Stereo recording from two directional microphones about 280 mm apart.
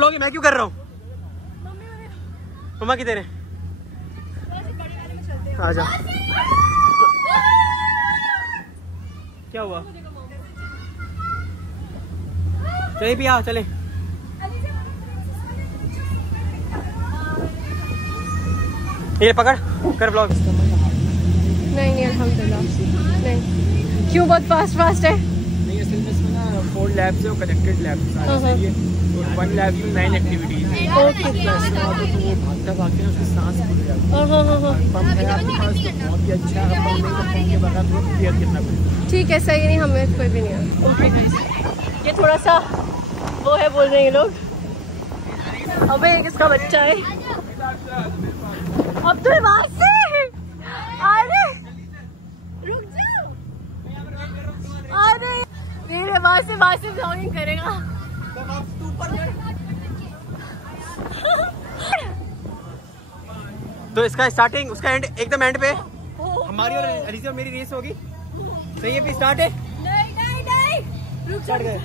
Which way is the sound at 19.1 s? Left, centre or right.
Centre.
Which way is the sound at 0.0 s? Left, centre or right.
Centre.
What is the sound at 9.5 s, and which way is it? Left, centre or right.
Speech, centre.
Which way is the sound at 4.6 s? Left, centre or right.
Left.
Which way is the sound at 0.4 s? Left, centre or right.
Centre.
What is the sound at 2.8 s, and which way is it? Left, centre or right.
Speech, centre.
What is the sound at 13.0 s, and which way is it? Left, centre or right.
Speech, centre.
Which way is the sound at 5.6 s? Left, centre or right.
Centre.